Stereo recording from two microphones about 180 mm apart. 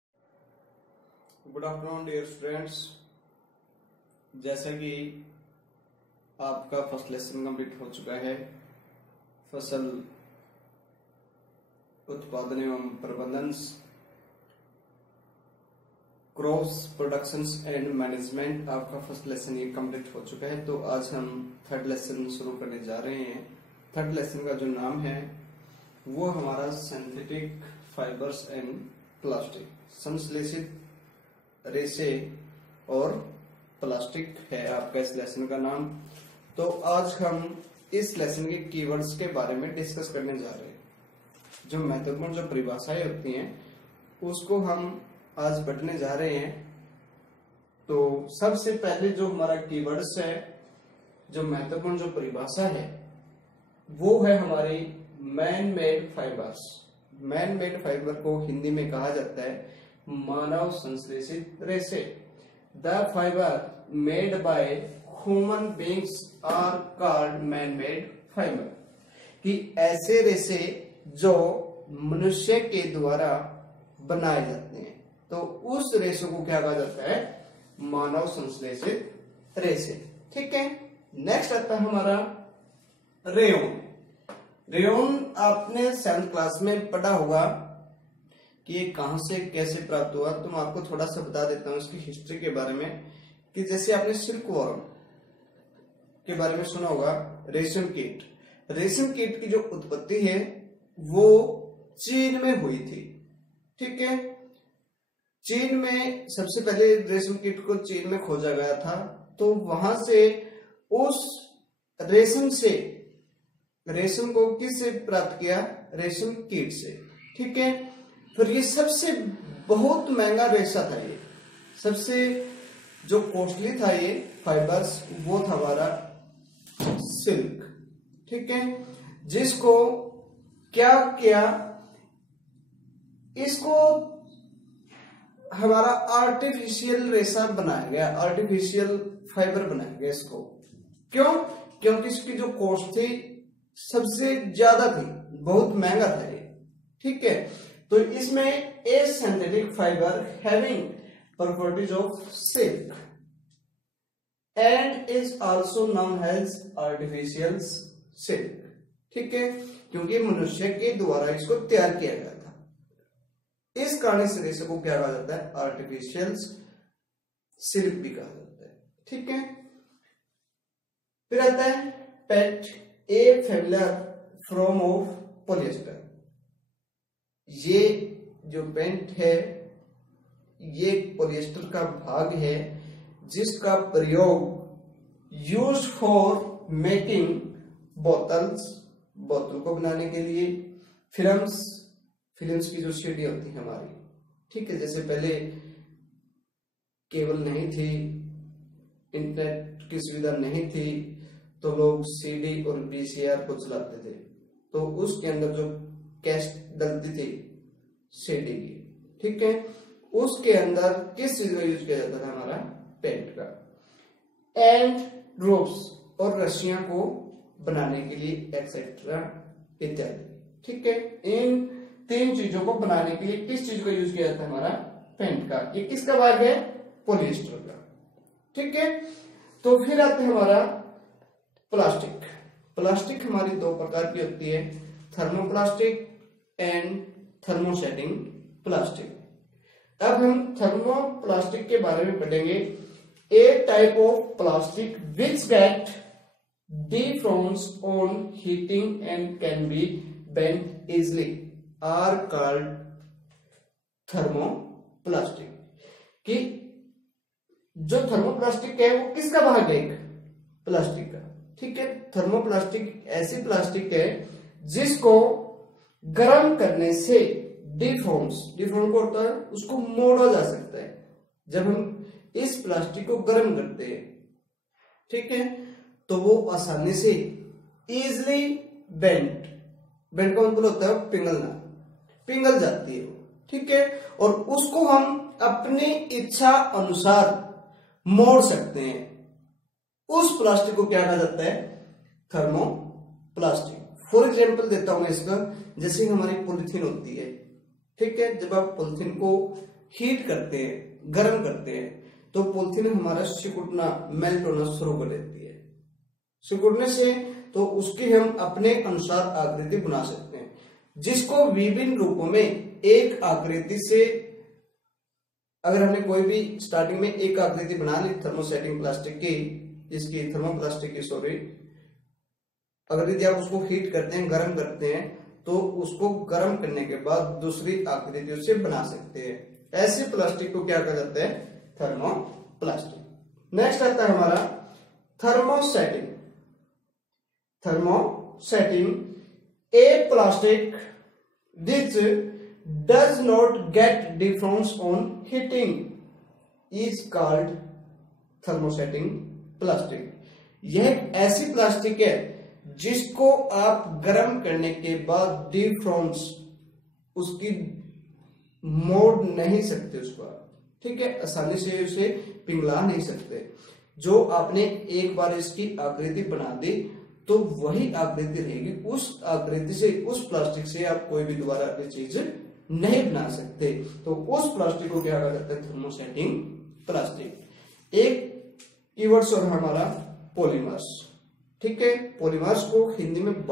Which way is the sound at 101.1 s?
25° left (ahead or behind).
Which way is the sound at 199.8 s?
25° left (ahead or behind).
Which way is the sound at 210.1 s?
25° left (ahead or behind).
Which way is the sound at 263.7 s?
20° left (ahead or behind).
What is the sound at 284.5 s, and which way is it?
A man's voice, 25° left (ahead or behind).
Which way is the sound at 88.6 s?
25° left (ahead or behind).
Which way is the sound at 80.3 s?
20° left (ahead or behind).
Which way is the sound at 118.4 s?
25° left (ahead or behind).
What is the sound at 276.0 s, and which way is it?
A man's voice, 25° left (ahead or behind).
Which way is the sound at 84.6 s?
15° left (ahead or behind).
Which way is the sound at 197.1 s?
25° left (ahead or behind).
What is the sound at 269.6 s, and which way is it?
A man's voice, 30° left (ahead or behind).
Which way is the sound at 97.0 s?
25° left (ahead or behind).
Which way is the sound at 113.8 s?
25° left (ahead or behind).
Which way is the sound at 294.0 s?
30° left (ahead or behind).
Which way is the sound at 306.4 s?
25° left (ahead or behind).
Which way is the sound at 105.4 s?
25° left (ahead or behind).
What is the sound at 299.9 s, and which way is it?
Speech, 30° left (ahead or behind).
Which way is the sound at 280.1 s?
20° left (ahead or behind).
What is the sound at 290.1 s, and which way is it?
A man's voice, 30° left (ahead or behind).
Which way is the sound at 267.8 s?
30° left (ahead or behind).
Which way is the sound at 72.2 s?
25° left (ahead or behind).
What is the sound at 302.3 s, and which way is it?
A man's voice, 30° left (ahead or behind).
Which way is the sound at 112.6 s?
25° left (ahead or behind).